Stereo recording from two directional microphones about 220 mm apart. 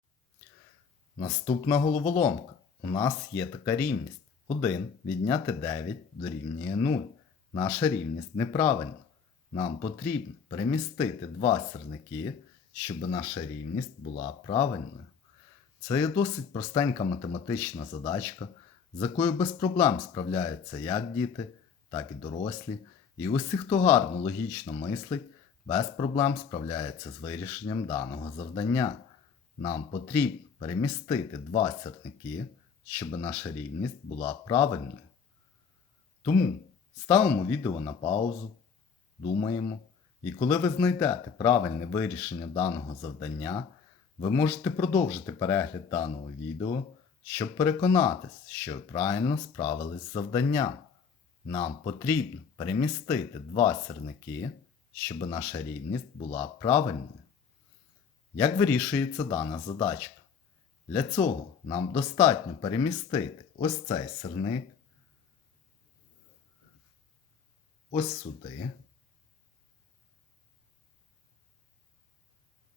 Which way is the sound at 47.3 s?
15° left (ahead or behind).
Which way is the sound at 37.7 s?
25° left (ahead or behind).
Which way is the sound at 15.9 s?
15° left (ahead or behind).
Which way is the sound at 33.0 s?
10° left (ahead or behind).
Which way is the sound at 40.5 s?
10° left (ahead or behind).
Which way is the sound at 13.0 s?
25° left (ahead or behind).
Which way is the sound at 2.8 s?
15° left (ahead or behind).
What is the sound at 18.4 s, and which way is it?
Speech, 15° left (ahead or behind).